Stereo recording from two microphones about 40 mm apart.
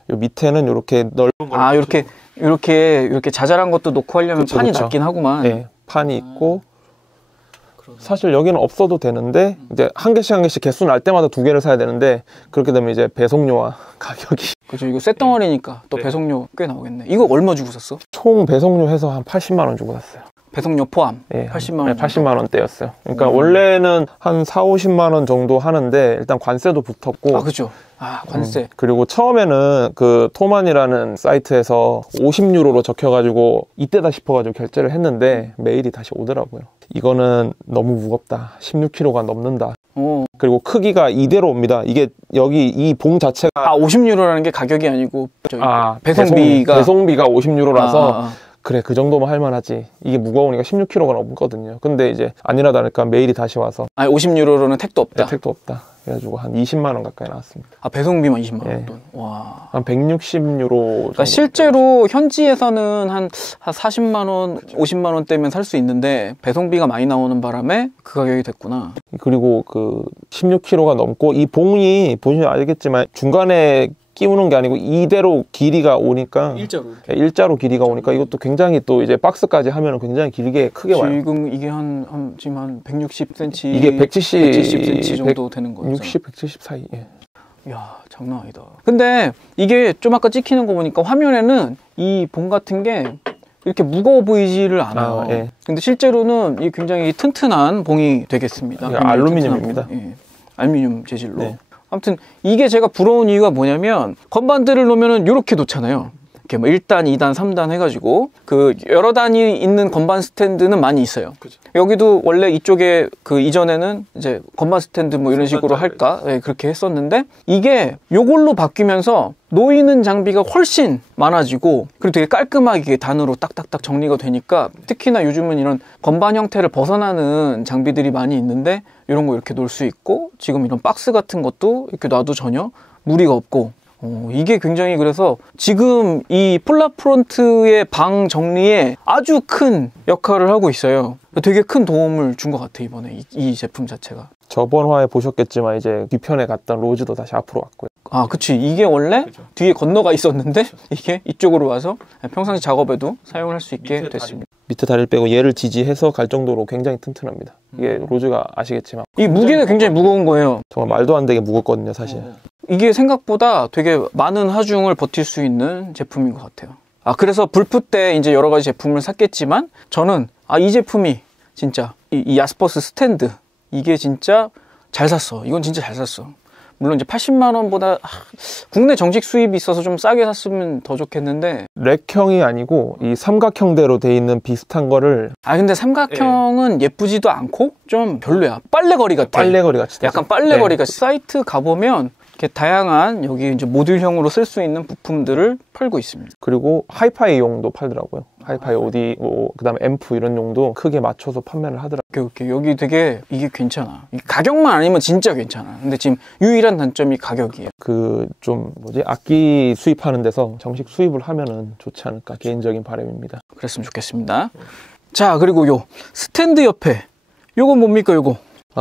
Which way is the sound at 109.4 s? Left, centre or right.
Centre.